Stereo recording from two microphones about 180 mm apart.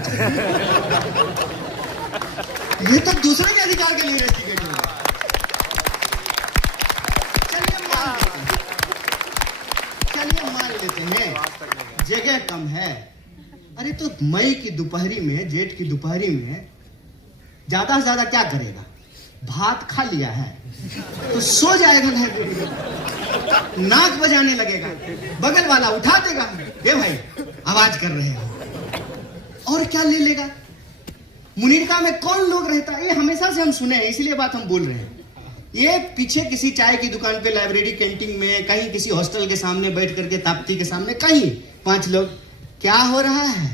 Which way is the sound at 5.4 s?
20° right (ahead or behind).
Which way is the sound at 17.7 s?
20° left (ahead or behind).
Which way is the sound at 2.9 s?
20° left (ahead or behind).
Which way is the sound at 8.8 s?
70° left (ahead or behind).